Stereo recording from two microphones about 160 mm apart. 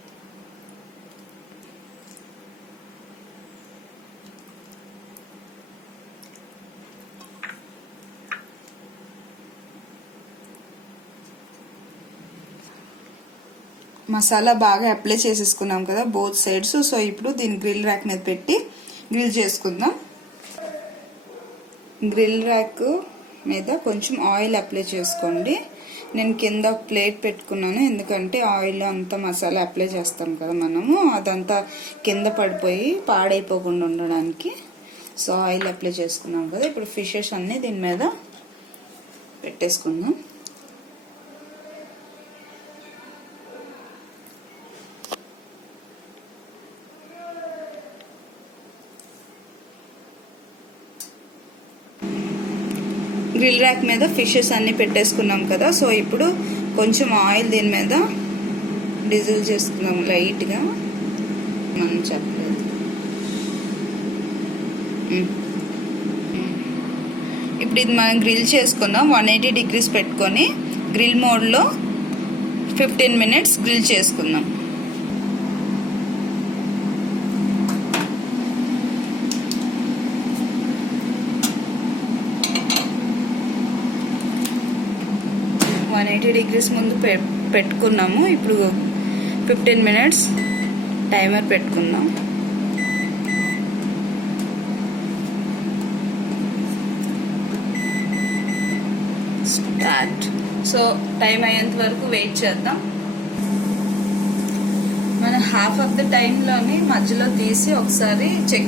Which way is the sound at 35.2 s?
65° right (ahead or behind).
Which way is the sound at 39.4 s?
70° right (ahead or behind).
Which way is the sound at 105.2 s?
90° right.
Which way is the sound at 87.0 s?
90° right.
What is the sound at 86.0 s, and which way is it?
A woman's voice, 90° right.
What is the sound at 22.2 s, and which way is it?
Speech, 65° right (ahead or behind).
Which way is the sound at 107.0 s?
85° right.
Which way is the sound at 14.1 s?
45° right (ahead or behind).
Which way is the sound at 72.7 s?
50° right (ahead or behind).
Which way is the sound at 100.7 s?
90° right.